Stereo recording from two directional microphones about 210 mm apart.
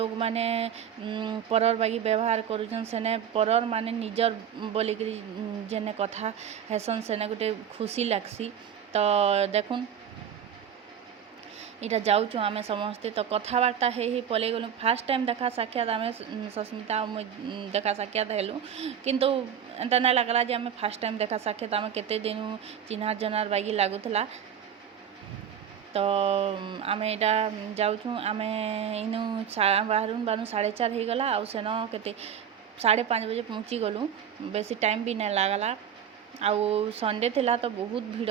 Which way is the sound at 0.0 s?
30° right (ahead or behind).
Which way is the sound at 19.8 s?
30° right (ahead or behind).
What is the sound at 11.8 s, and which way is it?
A woman's voice, 30° right (ahead or behind).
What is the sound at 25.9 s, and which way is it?
A woman's voice, 30° right (ahead or behind).